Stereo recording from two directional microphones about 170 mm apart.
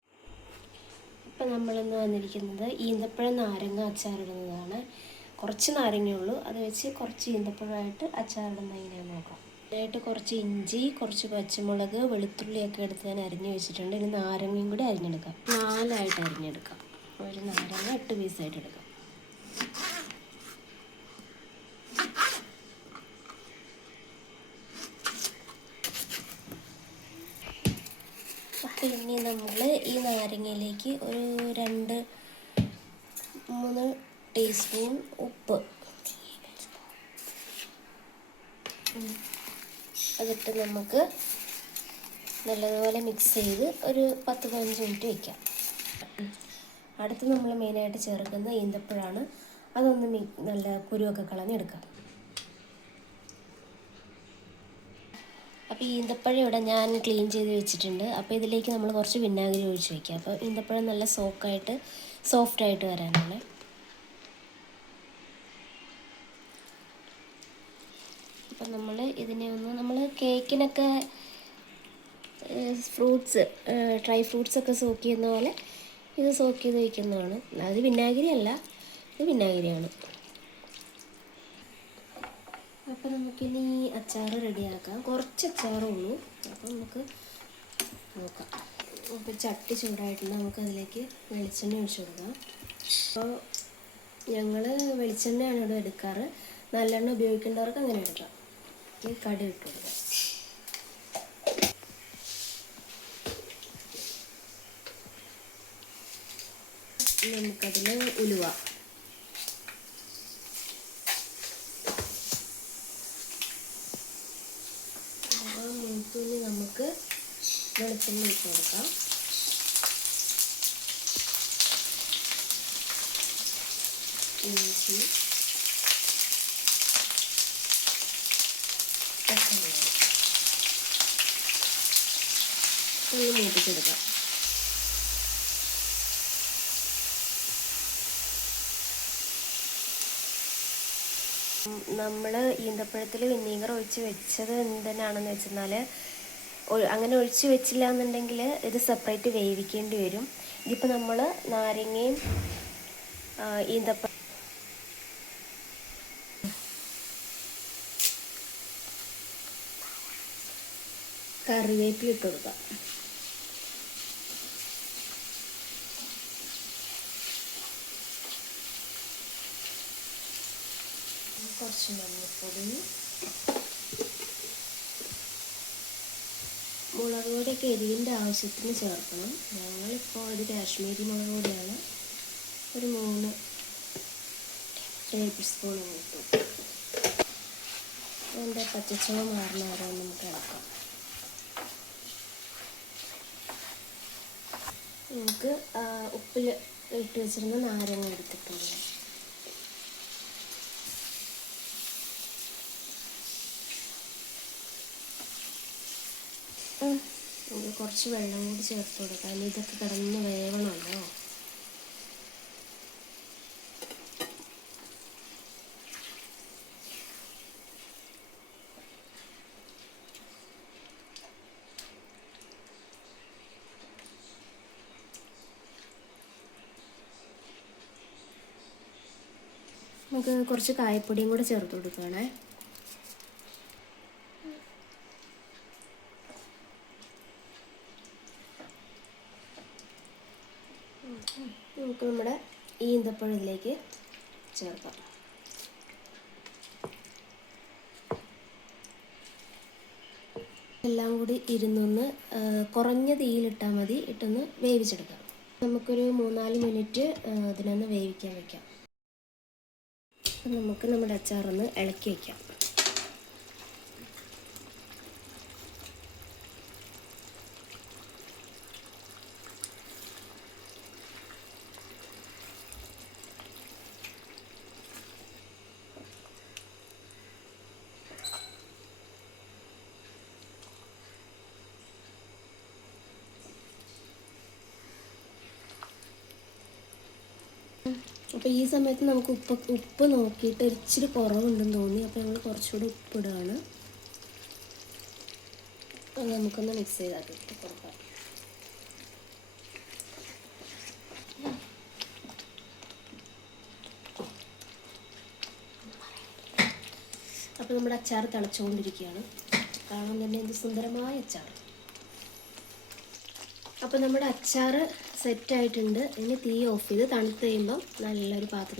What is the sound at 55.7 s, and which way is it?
Speech, 50° right (ahead or behind).